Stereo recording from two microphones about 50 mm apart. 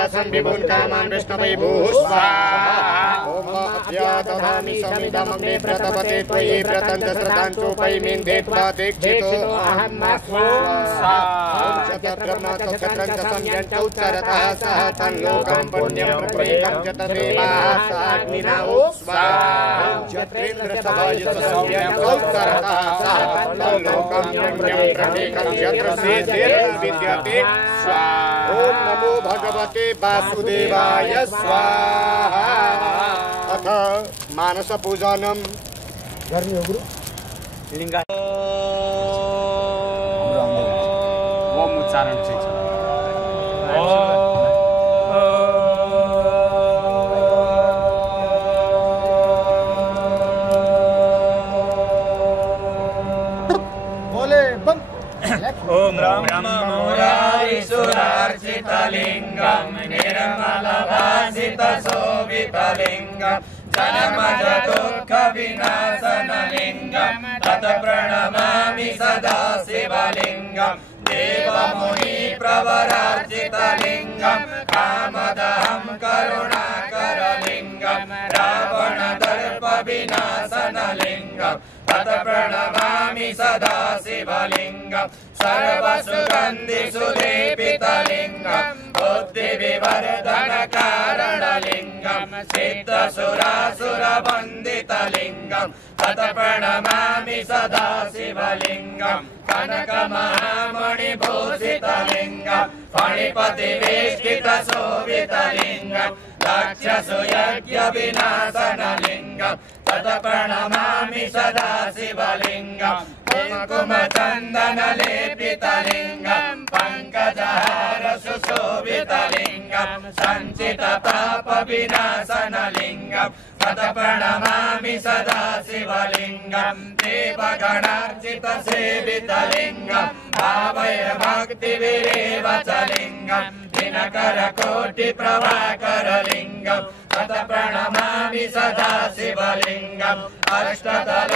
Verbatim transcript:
संविभून् कामान् विष्णवे भूः स्वाहा ओम अभ्यादधामि समिदमग्ने व्रतपते त्वयि व्रतं च श्रद्धां चोपैमिन्दे त्वा दीक्षितो अहं स्वाहा ओम चतुर्ब्रह्म च क्षत्रं च संयं च उच्चरतः सह तन्लोकं पुण्यं प्रवेकं च तदेवाः साग्निना स्वाहा ओम चत्रेन्द्र सभाय च संयं च उच्चरतः सह तन्लोकं पुण्यं प्रवेकं च तदेवाः स्वाहा ओम नमो भगवते वासुदेवाय स्वाहा अथ मानस पूजनम धर्मी गुरु लिंगा ओम उच्चारण से बोले बम ओम राम मुरारी सुरार्चित लिंगम निर्मल भासित शोभित लिंगम जन्मज दुःख विनाशन लिंगम तत् प्रणमामि सदा शिवलिंगम देव मुनि प्रवरार्चित लिंगम कामदहं करुणाकर लिंगम रावण दर्प विनाशन लिंगम तत् प्रणमामि सदा शिवलिंगम सर्वसुगन्धि सुलेपित लिंगम बुद्धि विवर्धन कारण लिंगम सिद्ध सुरासुर वन्दित लिंगम तत् प्रणमामि सदा शिवलिंगम कनक महामणि भूषित लिंगम फणिपति वेष्टित शोभित लिंगम दक्ष सुयज्ञ विनाशन लिंगम तत् प्रणमामि सदा शिवलिंगम कुंकुम चंदन लेपित लिंगम पंकजहार सुशोभित लिंगम संचित पाप विनाशन लिंगम तत् प्रणमामि सदा शिवलिंगम देवगणार्चित सेवित लिंगम भावय भक्ति विरेव च लिंगम दिनकर कोटि प्रभाकर लिंगम तत् प्रणमामि सदा शिवलिंगम अष्टदल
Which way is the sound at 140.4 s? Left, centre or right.
Left.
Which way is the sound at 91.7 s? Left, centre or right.
Left.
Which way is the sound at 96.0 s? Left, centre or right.
Centre.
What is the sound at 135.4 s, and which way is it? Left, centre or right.
Chant, left.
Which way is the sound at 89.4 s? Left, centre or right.
Left.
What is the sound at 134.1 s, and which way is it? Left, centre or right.
Mantra, left.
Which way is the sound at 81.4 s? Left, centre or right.
Left.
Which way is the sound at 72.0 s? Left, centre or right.
Left.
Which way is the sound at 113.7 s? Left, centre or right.
Centre.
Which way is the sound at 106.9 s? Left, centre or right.
Left.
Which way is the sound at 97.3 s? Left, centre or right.
Left.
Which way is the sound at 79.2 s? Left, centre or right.
Centre.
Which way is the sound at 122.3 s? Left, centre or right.
Left.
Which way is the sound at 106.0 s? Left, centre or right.
Centre.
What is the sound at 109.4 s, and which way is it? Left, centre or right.
Chopping, left.